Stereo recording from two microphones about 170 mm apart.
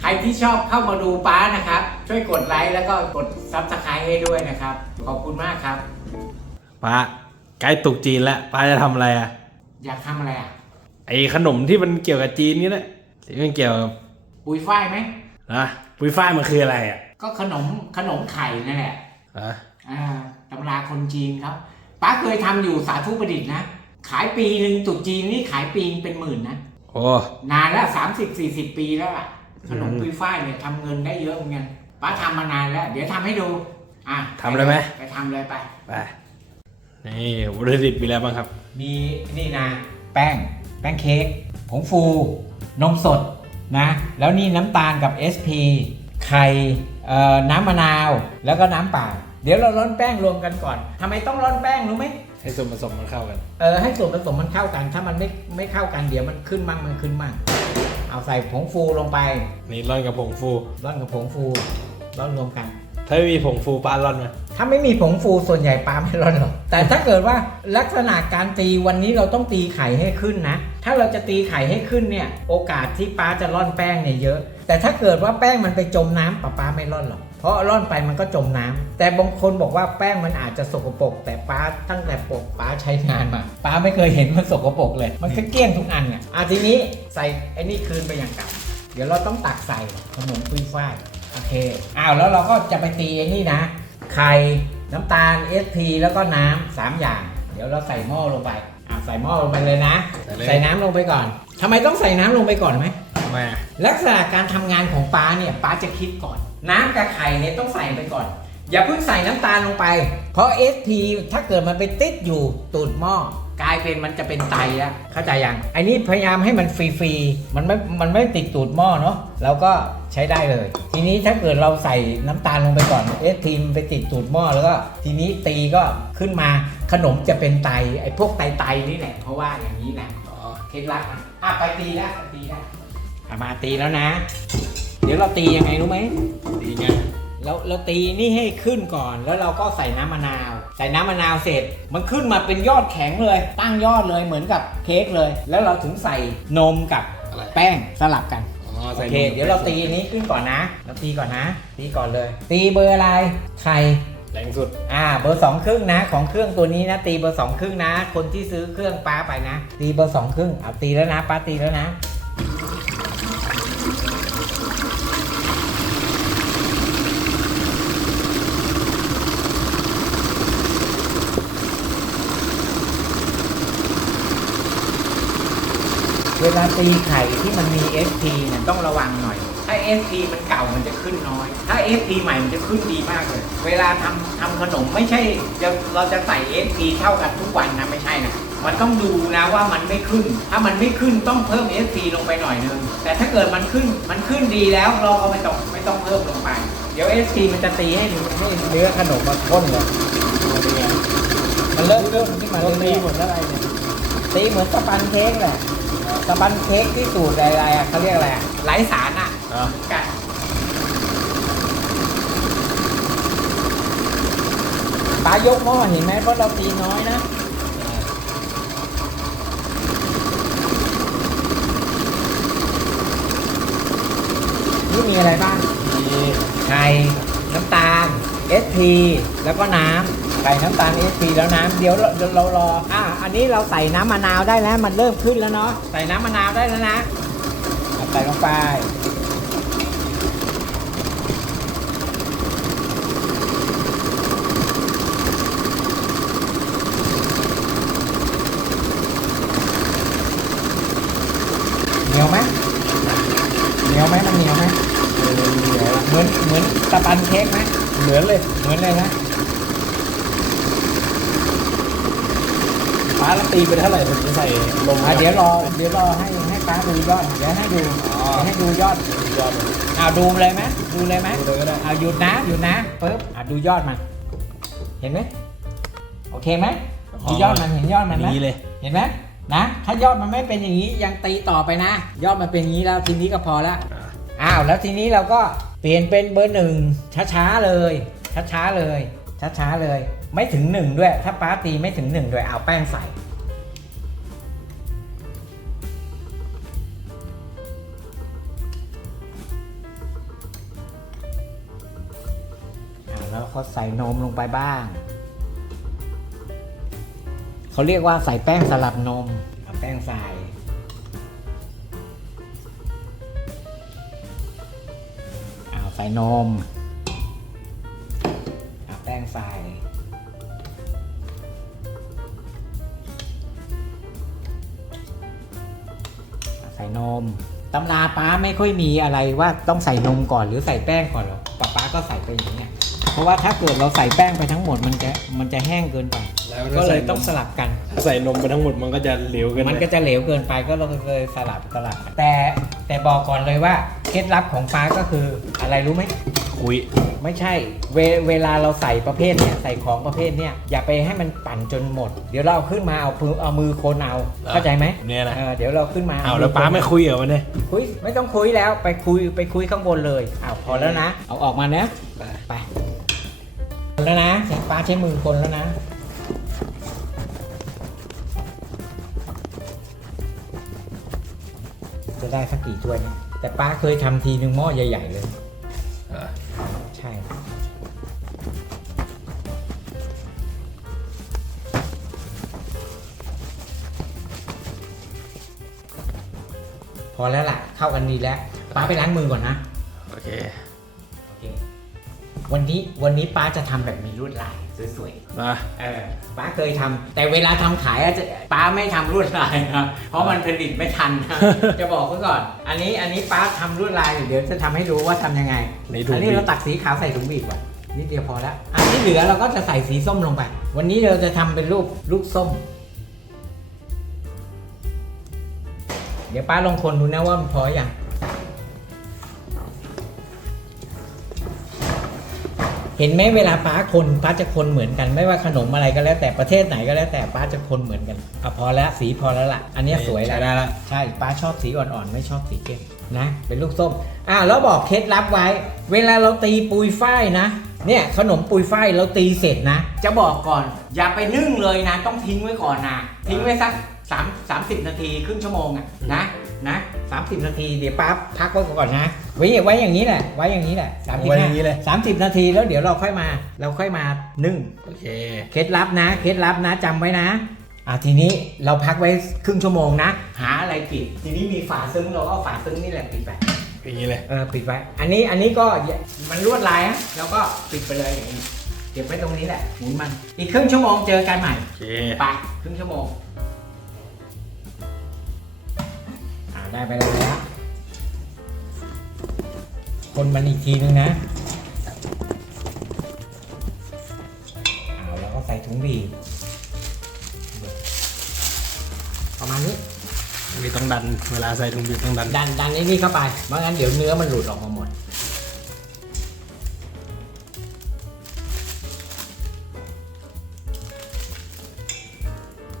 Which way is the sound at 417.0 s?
25° right (ahead or behind).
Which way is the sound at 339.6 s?
50° left (ahead or behind).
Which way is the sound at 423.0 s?
30° right (ahead or behind).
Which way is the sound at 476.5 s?
25° right (ahead or behind).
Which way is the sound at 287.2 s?
40° right (ahead or behind).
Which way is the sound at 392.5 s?
25° right (ahead or behind).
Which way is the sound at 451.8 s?
20° right (ahead or behind).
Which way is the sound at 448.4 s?
35° right (ahead or behind).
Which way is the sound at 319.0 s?
35° left (ahead or behind).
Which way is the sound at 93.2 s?
20° right (ahead or behind).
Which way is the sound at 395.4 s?
10° right (ahead or behind).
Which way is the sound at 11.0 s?
10° right (ahead or behind).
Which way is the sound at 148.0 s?
25° left (ahead or behind).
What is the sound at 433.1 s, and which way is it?
Speech, 30° right (ahead or behind).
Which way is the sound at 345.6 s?
15° left (ahead or behind).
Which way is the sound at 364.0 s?
30° right (ahead or behind).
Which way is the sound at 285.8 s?
50° right (ahead or behind).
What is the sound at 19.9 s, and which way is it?
Speech, 5° right (ahead or behind).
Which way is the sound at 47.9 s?
Centre (ahead or behind).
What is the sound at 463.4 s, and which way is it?
Speech, 5° right (ahead or behind).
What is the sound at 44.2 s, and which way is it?
A woman's voice, 5° right (ahead or behind).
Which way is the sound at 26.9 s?
15° right (ahead or behind).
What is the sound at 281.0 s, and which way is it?
A woman's voice, 20° left (ahead or behind).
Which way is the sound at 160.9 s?
15° right (ahead or behind).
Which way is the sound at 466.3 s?
Centre (ahead or behind).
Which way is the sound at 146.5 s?
45° left (ahead or behind).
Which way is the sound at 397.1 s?
25° right (ahead or behind).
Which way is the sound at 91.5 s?
45° right (ahead or behind).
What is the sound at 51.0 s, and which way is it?
Speech, 5° right (ahead or behind).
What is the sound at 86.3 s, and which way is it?
Speech, 25° right (ahead or behind).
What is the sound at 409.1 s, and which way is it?
Speech, 30° right (ahead or behind).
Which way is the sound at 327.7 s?
30° left (ahead or behind).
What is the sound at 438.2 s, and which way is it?
Speech, 15° right (ahead or behind).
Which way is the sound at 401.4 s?
15° right (ahead or behind).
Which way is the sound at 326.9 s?
5° left (ahead or behind).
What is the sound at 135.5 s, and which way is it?
Speech, 35° left (ahead or behind).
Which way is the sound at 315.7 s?
35° left (ahead or behind).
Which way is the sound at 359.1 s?
5° left (ahead or behind).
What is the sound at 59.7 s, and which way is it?
Speech, 5° right (ahead or behind).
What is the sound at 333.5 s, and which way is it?
Speech, 40° left (ahead or behind).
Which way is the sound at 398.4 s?
Centre (ahead or behind).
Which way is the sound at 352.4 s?
15° left (ahead or behind).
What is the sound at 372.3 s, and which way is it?
Speech, 25° right (ahead or behind).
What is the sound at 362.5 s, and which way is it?
Dishes, 30° left (ahead or behind).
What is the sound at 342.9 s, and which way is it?
Speech, centre (ahead or behind).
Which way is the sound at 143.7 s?
30° left (ahead or behind).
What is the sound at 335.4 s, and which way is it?
Speech, 45° left (ahead or behind).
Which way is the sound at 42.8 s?
15° left (ahead or behind).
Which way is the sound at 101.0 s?
35° right (ahead or behind).